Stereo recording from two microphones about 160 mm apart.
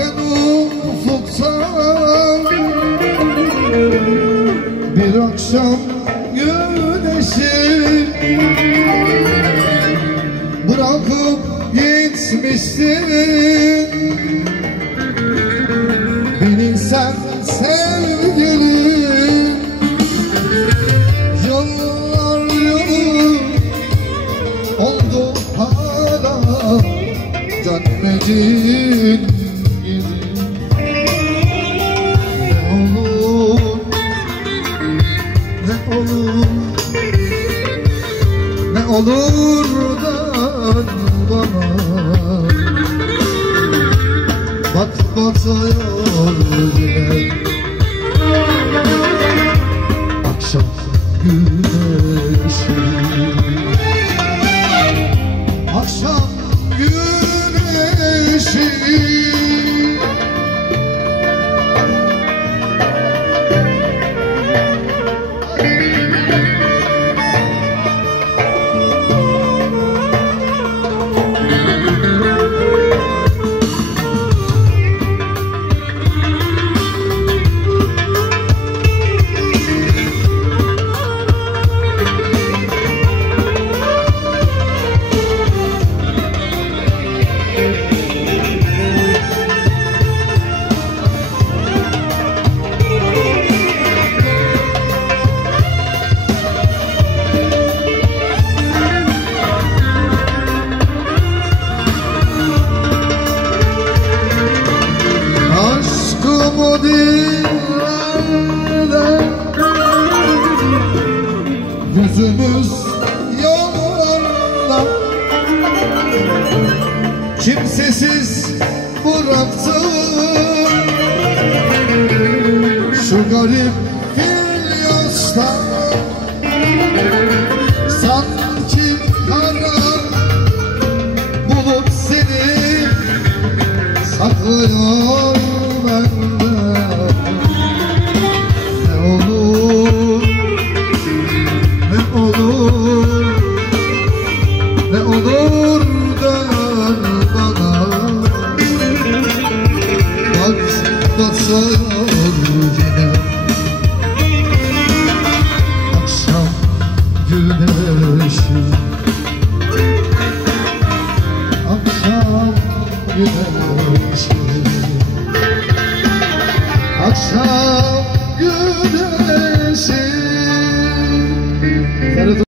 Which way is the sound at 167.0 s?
55° right (ahead or behind).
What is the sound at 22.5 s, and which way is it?
Music, 40° right (ahead or behind).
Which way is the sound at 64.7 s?
50° right (ahead or behind).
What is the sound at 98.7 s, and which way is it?
Music, 20° right (ahead or behind).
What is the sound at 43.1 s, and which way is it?
Music, 45° left (ahead or behind).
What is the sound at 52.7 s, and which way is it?
Music, 10° right (ahead or behind).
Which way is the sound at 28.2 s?
45° right (ahead or behind).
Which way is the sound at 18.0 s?
40° right (ahead or behind).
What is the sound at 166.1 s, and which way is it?
Music, 65° right (ahead or behind).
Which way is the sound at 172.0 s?
60° right (ahead or behind).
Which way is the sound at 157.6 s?
30° left (ahead or behind).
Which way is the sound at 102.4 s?
50° left (ahead or behind).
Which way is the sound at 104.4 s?
70° left (ahead or behind).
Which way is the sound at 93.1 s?
40° right (ahead or behind).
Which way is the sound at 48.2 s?
30° left (ahead or behind).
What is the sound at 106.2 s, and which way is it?
Music, 35° left (ahead or behind).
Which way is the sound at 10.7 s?
45° right (ahead or behind).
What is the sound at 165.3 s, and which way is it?
Music, 55° right (ahead or behind).